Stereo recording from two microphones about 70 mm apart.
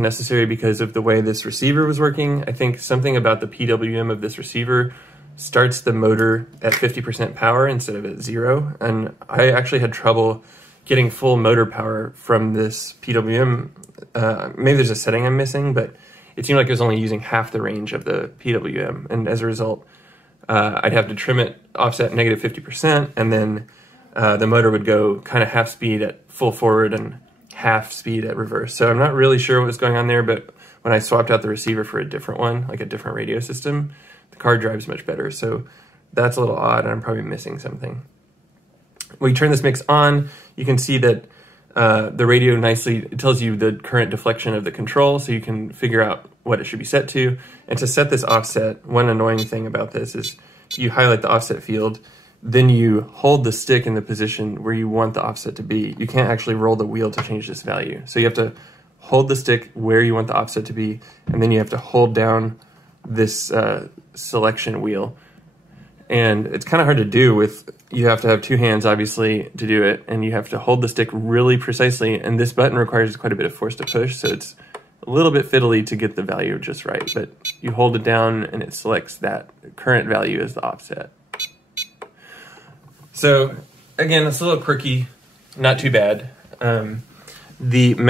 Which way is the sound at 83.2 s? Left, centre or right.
Right.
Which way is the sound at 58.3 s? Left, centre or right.
Right.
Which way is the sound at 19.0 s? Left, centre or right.
Right.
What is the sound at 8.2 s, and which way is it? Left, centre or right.
Speech, right.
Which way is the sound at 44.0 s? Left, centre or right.
Right.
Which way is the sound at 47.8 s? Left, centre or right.
Right.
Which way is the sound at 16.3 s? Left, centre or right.
Right.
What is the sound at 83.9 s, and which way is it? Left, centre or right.
Speech, right.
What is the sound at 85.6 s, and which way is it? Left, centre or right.
Speech, centre.